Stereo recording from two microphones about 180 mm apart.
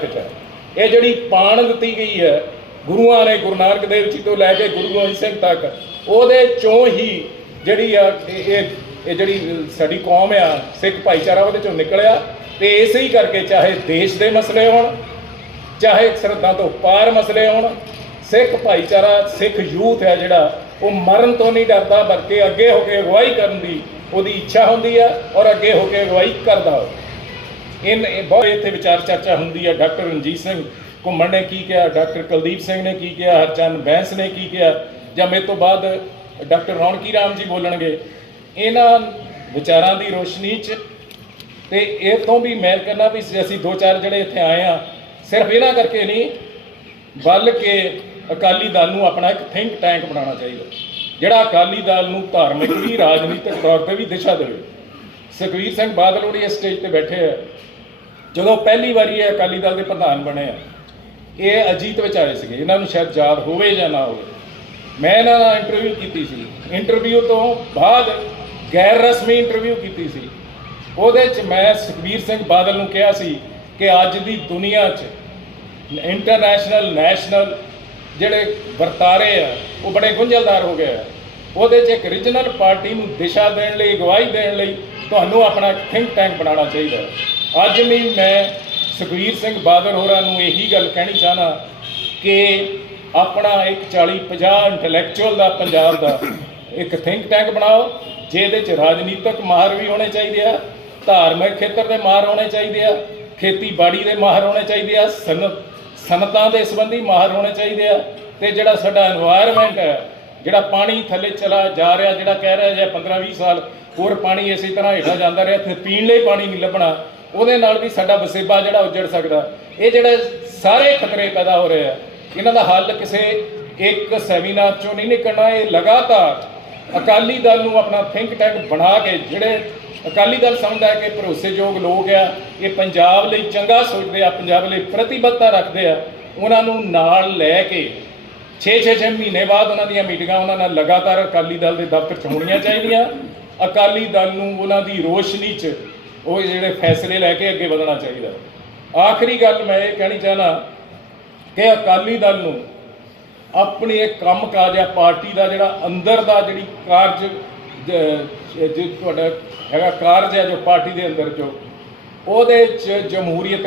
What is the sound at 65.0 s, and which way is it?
Speech, 60° right (ahead or behind).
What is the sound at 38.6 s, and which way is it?
Speech, 55° right (ahead or behind).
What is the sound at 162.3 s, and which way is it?
A man's voice, 60° right (ahead or behind).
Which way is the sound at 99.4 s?
60° right (ahead or behind).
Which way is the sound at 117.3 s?
60° right (ahead or behind).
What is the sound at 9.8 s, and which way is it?
A man's voice, 65° right (ahead or behind).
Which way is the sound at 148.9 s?
60° right (ahead or behind).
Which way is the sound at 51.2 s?
60° right (ahead or behind).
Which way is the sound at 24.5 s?
60° right (ahead or behind).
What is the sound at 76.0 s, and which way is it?
A man's voice, 55° right (ahead or behind).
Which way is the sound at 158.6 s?
55° right (ahead or behind).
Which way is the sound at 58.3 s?
60° right (ahead or behind).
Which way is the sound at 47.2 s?
60° right (ahead or behind).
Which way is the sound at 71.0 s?
60° right (ahead or behind).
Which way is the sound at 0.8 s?
60° right (ahead or behind).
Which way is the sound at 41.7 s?
60° right (ahead or behind).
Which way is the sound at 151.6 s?
60° right (ahead or behind).